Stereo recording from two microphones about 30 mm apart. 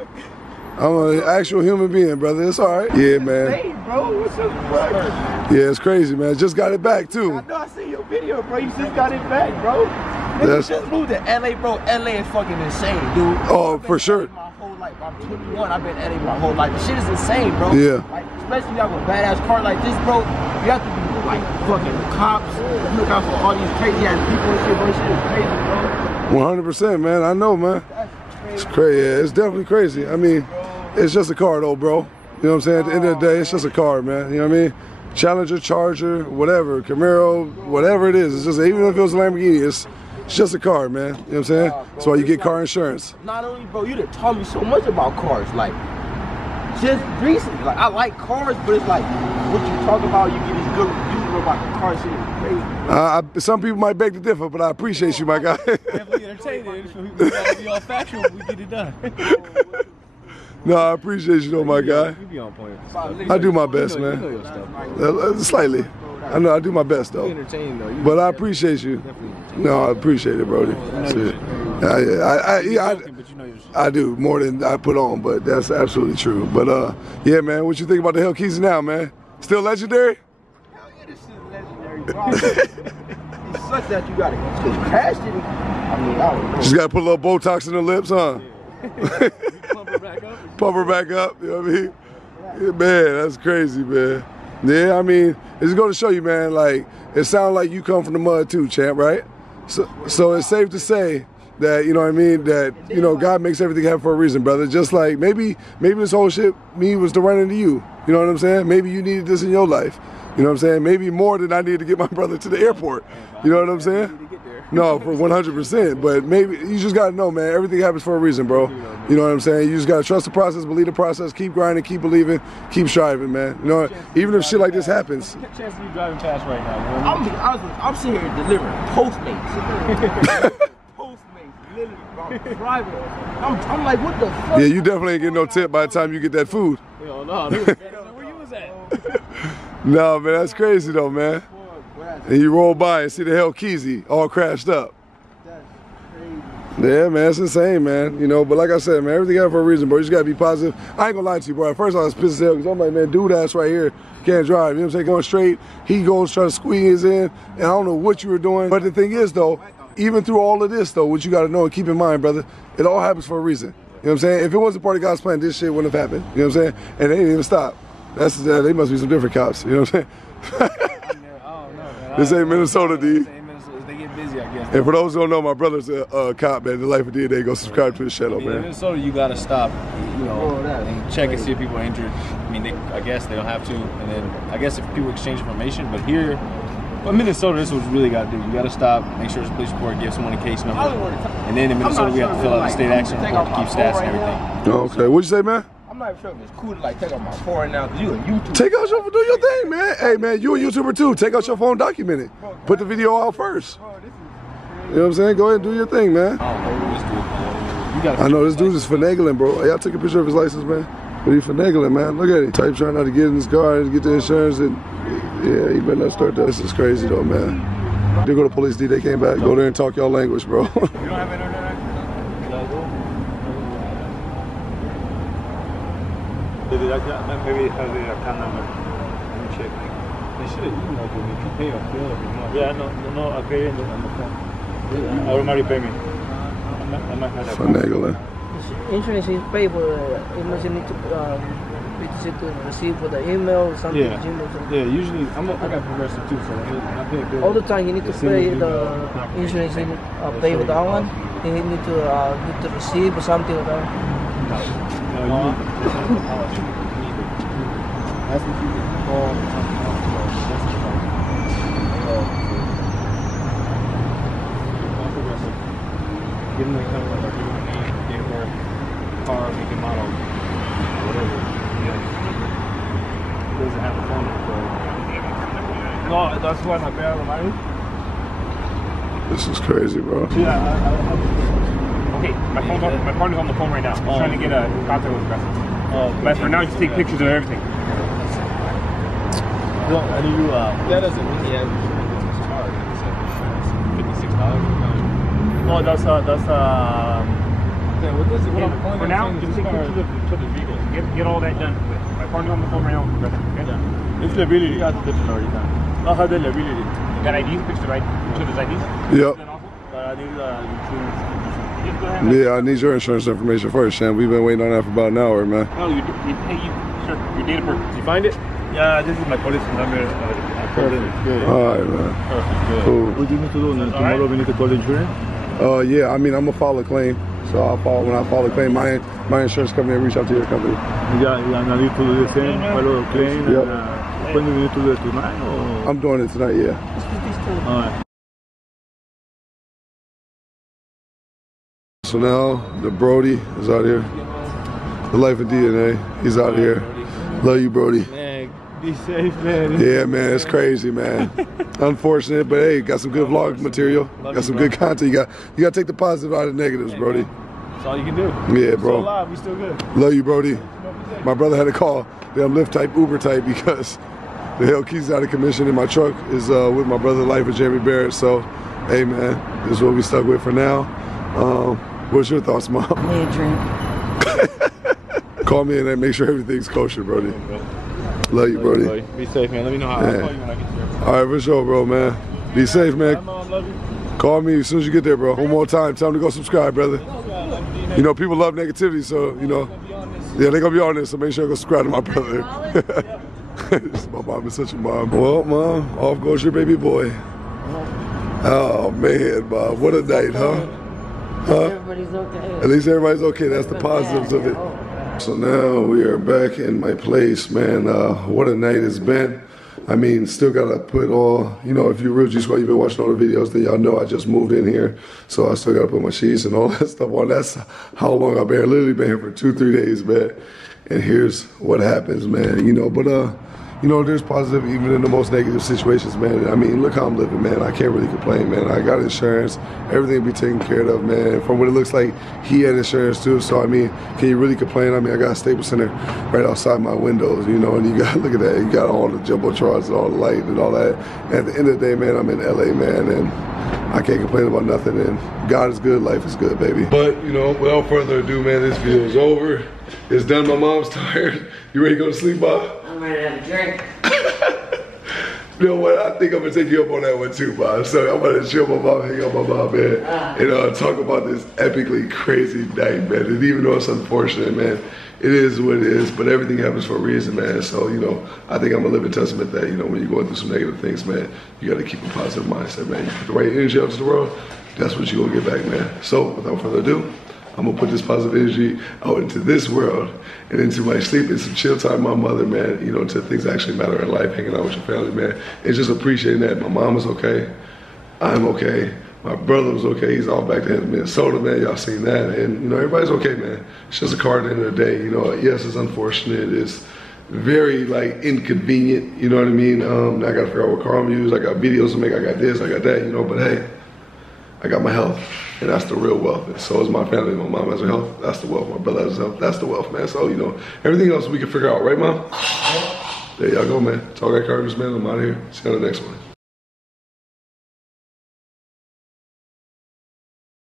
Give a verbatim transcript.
I'm an actual human being, brother. It's all right. Yeah, man. Hey, bro, what's up? Yeah, it's crazy, man. Just got it back, too. I know, I see your video, bro. You just got it back, bro. Nigga just moved to L A, bro. L A is fucking insane, dude. Oh, for sure. My whole life. I'm twenty-one. I've been in L A my whole life. The shit is insane, bro. Yeah. Like, especially you have a badass car like this, bro. You have to be like fucking cops. Look out for all these crazy ass people and shit, bro. Shit is crazy, bro. one hundred percent, man. I know, man. It's crazy. Yeah, it's definitely crazy. I mean, it's just a car, though, bro. You know what I'm saying? At the end of the day, it's just a car, man. You know what I mean? Challenger, Charger, whatever, Camaro, whatever it is. It's just, even if it was a Lamborghini, it's, it's just a car, man. You know what I'm saying? That's why you get car insurance. Not only, bro, you done taught me so much about cars. Like, just recently, like, I like cars, but it's like, what you talk about, you get this good review about the car shit is crazy. Uh, I, some people might beg to differ, but I appreciate you, my guy. Definitely entertaining. So we gotta be all factual when we get it done. No, I appreciate you, though, my guy. You be on point. I do my best, you know, man. You know your stuff, uh, slightly. I know I do my best, though. Though. But I appreciate you. No, I appreciate it, Brody. I, I, I, yeah, I, I do more than I put on, but that's absolutely true. But uh, yeah, man, what you think about the Hellkeezy now, man? Still legendary? Hell yeah, this shit is legendary. It sucks that you got it. Just crashed it. I mean, I don't know. Just got to put a little Botox in the lips, huh? Yeah. Pump her back up. Pump her back up, you know what I mean? Yeah, man, that's crazy, man. Yeah, I mean, it's going to show you, man, like, it sounds like you come from the mud too, champ, right? So, so it's safe to say that, you know what I mean, that, you know, God makes everything happen for a reason, brother. Just like maybe maybe this whole shit, me, was to run into you. You know what I'm saying? Maybe you needed this in your life. You know what I'm saying? Maybe more than I needed to get my brother to the airport. You know what I'm saying? No, for one hundred percent. But maybe you just got to know, man, everything happens for a reason, bro. You know what I'm saying? You just got to trust the process, believe the process, keep grinding, keep believing, keep striving, man. You know, even if shit like this happens. What chance of you driving fast right now, bro? I'm, I'm sitting here delivering Postmates. Postmates, literally, bro. Driving. I'm, I'm like, what the fuck? Yeah, you definitely ain't getting no tip by the time you get that food. Hell no, dude. Where you was at? No, man, that's crazy, though, man. And you roll by and see the Hellkeezy all crashed up. That's crazy. Yeah, man, it's insane, man. You know, but like I said, man, everything happened for a reason, bro. You just gotta be positive. I ain't gonna lie to you, bro. At first I was pissed as hell because I'm like, man, dude ass right here can't drive. You know what I'm saying? Going straight, he goes trying to squeeze in, and I don't know what you were doing. But the thing is, though, even through all of this, though, what you gotta know and keep in mind, brother, it all happens for a reason. You know what I'm saying? If it wasn't part of God's plan, this shit wouldn't have happened. You know what I'm saying? And they didn't even stop. That's uh, they must be some different cops. You know what I'm saying? This ain't Minnesota, D. This ain't Minnesota. They get busy, I guess. And for those who don't know, my brother's a uh, cop, man. The Life of D N A. Go subscribe to his channel, I mean, man. In Minnesota, you gotta stop, you know, and check and see if people are injured. I mean, they, I guess they don't have to. And then I guess if people exchange information, but here, but Minnesota, this is what you really gotta do. You gotta stop, make sure there's a police report, give someone a case number, and then in Minnesota, we have to fill out a state action report to keep stats and everything. Oh, okay, what'd you say, man? I'm not sure if it's cool to like take out my phone now because you a YouTuber. Take out your, do your thing, man. Hey, man, you a YouTuber too. Take out your phone, document it. Bro, Put the video out first. Bro, this is crazy. You know what I'm saying? Go ahead and do your thing, man. I don't know this dude. You gotta I know this dude is finagling, bro. Y'all took a picture of his license, man. But he's finagling, man. Look at him. Type trying not to get in his car and get the insurance. And yeah, he better not start that. This is crazy, though, man. They go to police, D. They came back. Go there and talk y'all language, bro. You don't have internet? Maybe I have the account number. Let me check. They should have emailed you if you pay a bill every month. Yeah, no, no, I pay it on the phone. Automatic payment. I might have that. Finagling. Insurance is paid, but it must need to um, to receive for the email or something. Yeah, Gmail, yeah. Usually, I'm a, I got Progressive too, so I pay a bill. All the time, you need to pay the insurance. You need to uh, pay with that one. You need to uh, need to receive or something like that. No, you need That's what you can call the Give them the color of you and me, date of birth, car, make and model, whatever. Yeah. Doesn't have a phone number. No, that's why my parents are. This is crazy, bro. Yeah, I, I, I, okay, my phone's on, my partner's on the phone right now. I'm oh. trying to get a contact with Beth. Oh, but for now, just take pictures of everything. No, I knew you. Uh, that doesn't mean he has a charge. It's fifty-six dollars. No, that's uh, that's uh. Yeah, what is it? What yeah, for now, just take pictures of the vehicle. Get get all that done. My partner's on the phone right now. Okay? Yeah. It's liability. You got the different already done. I have the liability. You got I Ds? Picture right? Show his I Ds? Yep. But I need uh, insurance. Just go ahead. Yeah, I need your insurance information first, Sam. We've been waiting on that for about an hour, man. No, you, you, hey, you, sir, your date of birth. Did you find it? Yeah, this is my policy number. Uh, good. All right, man. Perfect. Good. Cool. What do you need to do? Tomorrow right. we need to call the insurance? Uh, yeah, I mean, I'm going to file a claim. So I'll follow, when I file a claim, my my insurance company will reach out to your company. Yeah, yeah, and I need to do the same, follow a claim. Yep. And, uh, when do we need to do it tonight? Or? I'm doing it tonight, yeah. All right. So now the Brody is out here. The Life of D N A, he's out here. Love you, Brody. Man, be safe, man. Yeah, man, it's crazy, man. Unfortunate, but hey, got some good vlog material. Got some good content. You got you got to take the positive out of the negatives, Brody. That's all you can do. Yeah, bro. We're still alive. We still good. Love you, Brody. My brother had to call them Lyft type, Uber type because the hell keys out of commission and my truck is uh, with my brother, Life of Jamie Barrett. So, hey, man, this is what we stuck with for now. Um, what's your thoughts, Mom? Me a drink. Call me and then make sure everything's kosher, Brody. Love you, Brody. Be safe, man. Let me know how I'll call you when I get there. All right, for sure, bro, man. Be safe, man. I love you. Call me as soon as you get there, bro. One more time. Tell them to go subscribe, brother. You know, people love negativity, so, you know. Yeah, they're going to be on this, so make sure you go subscribe to my brother. My mom is such a mom. Well, Mom, off goes your baby boy. Oh, man, Bob. What a night, huh? Huh? Everybody's okay. At least everybody's okay. That's the positives of it. So now we are back in my place, man. Uh, what a night it's been. I mean, still got to put all, you know, if you're real G Squad, you've been watching all the videos, then y'all know I just moved in here. So I still got to put my sheets and all that stuff on. That's how long I've been here. Literally been here for two, three days, man. And here's what happens, man. You know, but, uh, you know, there's positive even in the most negative situations, man. I mean, look how I'm living, man. I can't really complain, man. I got insurance. Everything will be taken care of, man. From what it looks like, he had insurance too. So, I mean, can you really complain? I mean, I got a Staples Center right outside my windows, you know, and you got, look at that. You got all the jumbotrons and all the light and all that. And at the end of the day, man, I'm in L A, man, and I can't complain about nothing. And God is good, life is good, baby. But, you know, without further ado, man, this video is over. It's done. My mom's tired. You ready to go to sleep, Bob? I'm ready to have a drink. You know what? I think I'm gonna take you up on that one too, Bob. So I'm gonna chill my mom, hang out my mom, man, uh, and uh, talk about this epically crazy night, man. And even though it's unfortunate, man, it is what it is. But everything happens for a reason, man. So you know, I think I'm a living testament that you know when you're going through some negative things, man, you got to keep a positive mindset, man. You put the right energy out to the world, that's what you're gonna get back, man. So without further ado, I'm gonna put this positive energy out into this world and into my sleep and some chill time with my mother, man, you know, until things actually matter in life, hanging out with your family, man. And just appreciating that. My mom is okay. I'm okay. My brother was okay. He's all back there in Minnesota, man. Y'all seen that. And, you know, everybody's okay, man. It's just a car at the end of the day. You know, yes, it's unfortunate. It's very, like, inconvenient. You know what I mean? Um, I gotta figure out what car I'm gonna use. I got videos to make. I got this, I got that, you know, but hey, I got my health. And that's the real wealth. And so is my family. My mom has her health. That's the wealth. My brother has his health. That's the wealth, man. So, you know, everything else we can figure out. Right, Mom? There y'all go, man. Talk like Carvers, man. I'm out of here. See you on the next one.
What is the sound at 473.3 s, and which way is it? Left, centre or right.
A man's voice, centre.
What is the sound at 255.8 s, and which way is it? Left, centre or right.
Speech, left.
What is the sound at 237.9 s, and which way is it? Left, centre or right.
Speech, right.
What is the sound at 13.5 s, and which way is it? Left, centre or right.
Speech, centre.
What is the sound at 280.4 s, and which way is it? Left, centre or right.
Speech, left.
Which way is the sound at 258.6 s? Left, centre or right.
Left.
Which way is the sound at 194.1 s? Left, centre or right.
Centre.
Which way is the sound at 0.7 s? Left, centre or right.
Right.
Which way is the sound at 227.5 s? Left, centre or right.
Centre.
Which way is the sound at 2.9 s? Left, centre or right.
Centre.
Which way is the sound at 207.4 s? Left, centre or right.
Centre.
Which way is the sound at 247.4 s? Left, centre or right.
Left.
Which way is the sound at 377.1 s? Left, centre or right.
Centre.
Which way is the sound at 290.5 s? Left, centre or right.
Left.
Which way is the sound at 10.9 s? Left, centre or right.
Centre.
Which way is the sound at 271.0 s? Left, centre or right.
Left.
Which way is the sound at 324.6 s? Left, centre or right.
Right.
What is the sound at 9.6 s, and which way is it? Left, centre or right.
Speech, right.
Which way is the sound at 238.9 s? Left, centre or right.
Left.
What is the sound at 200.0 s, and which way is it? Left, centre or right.
Speech, centre.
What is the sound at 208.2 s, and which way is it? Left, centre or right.
Speech, centre.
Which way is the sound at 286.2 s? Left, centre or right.
Centre.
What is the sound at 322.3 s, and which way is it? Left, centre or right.
Speech, centre.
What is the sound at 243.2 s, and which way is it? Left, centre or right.
Speech, left.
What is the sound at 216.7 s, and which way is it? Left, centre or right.
Speech, centre.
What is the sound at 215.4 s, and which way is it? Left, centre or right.
Speech, right.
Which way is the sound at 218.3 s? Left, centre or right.
Right.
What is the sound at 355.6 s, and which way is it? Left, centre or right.
Speech, centre.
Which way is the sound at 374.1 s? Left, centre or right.
Centre.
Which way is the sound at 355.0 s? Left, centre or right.
Right.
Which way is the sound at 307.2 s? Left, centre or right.
Right.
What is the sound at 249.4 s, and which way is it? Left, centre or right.
Speech, centre.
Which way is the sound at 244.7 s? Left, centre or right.
Centre.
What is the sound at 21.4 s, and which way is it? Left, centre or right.
Speech, right.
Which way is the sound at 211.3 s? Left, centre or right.
Right.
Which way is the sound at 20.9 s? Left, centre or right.
Right.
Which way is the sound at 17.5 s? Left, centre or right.
Centre.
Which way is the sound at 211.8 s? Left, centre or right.
Right.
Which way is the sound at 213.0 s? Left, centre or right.
Right.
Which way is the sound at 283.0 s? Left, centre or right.
Centre.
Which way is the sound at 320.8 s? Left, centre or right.
Left.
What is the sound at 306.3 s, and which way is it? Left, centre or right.
Speech, centre.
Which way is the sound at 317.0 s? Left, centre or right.
Centre.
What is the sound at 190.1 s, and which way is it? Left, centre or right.
Speech, left.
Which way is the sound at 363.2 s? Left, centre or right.
Centre.